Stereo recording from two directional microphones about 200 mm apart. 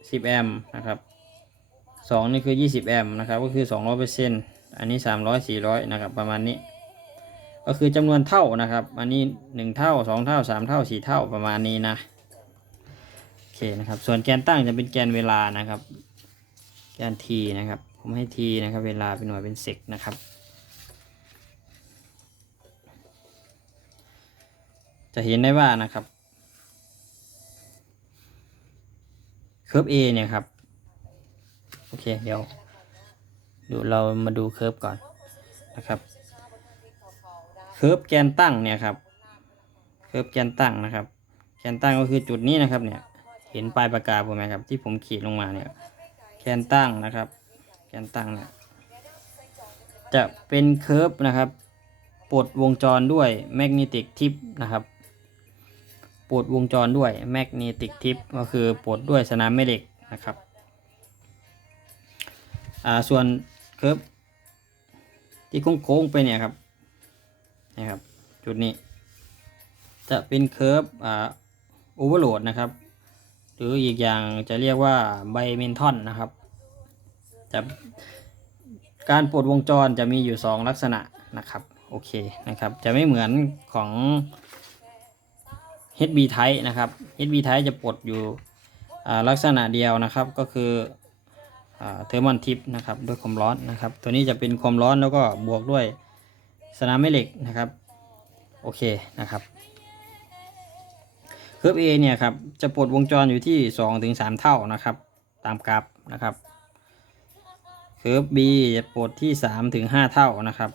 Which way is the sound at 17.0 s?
35° right (ahead or behind).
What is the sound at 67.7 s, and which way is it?
Speech, 30° right (ahead or behind).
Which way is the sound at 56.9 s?
15° right (ahead or behind).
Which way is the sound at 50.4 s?
20° right (ahead or behind).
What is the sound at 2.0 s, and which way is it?
Speech, 25° right (ahead or behind).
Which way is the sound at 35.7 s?
30° right (ahead or behind).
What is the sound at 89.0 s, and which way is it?
Speech, 25° right (ahead or behind).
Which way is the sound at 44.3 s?
35° right (ahead or behind).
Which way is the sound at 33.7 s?
25° right (ahead or behind).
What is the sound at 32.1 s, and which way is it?
Speech, 25° right (ahead or behind).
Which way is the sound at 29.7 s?
30° right (ahead or behind).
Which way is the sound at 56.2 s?
35° right (ahead or behind).